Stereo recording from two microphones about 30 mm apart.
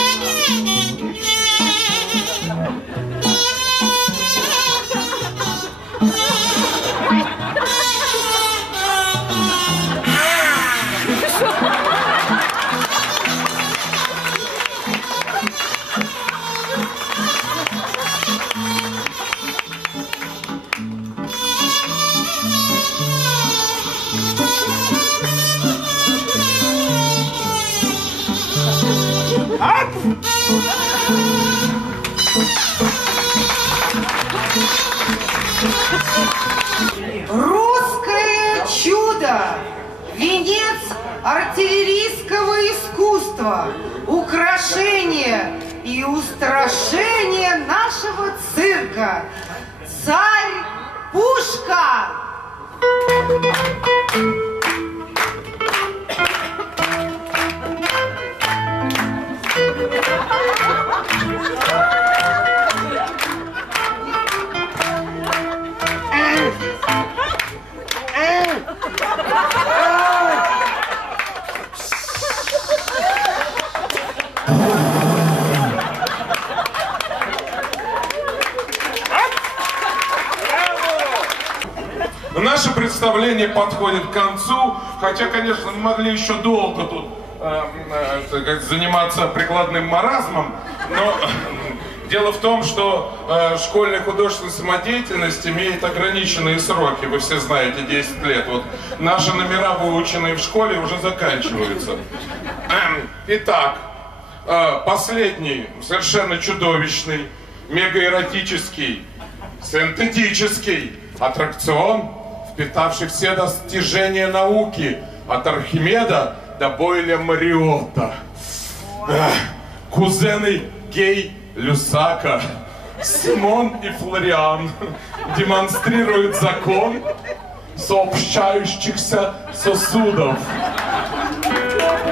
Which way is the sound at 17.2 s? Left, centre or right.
Right.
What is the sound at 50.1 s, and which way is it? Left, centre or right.
A woman's voice, right.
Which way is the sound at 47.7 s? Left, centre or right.
Right.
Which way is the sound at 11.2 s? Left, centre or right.
Left.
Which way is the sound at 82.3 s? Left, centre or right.
Centre.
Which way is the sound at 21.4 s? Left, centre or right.
Right.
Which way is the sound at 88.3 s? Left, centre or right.
Right.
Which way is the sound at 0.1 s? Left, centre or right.
Right.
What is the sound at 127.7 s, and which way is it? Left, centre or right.
A man's voice, centre.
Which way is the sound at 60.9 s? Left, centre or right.
Left.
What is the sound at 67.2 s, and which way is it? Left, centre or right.
Music, left.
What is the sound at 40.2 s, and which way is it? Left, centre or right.
A child's voice, right.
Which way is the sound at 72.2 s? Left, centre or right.
Centre.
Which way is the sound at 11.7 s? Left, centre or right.
Left.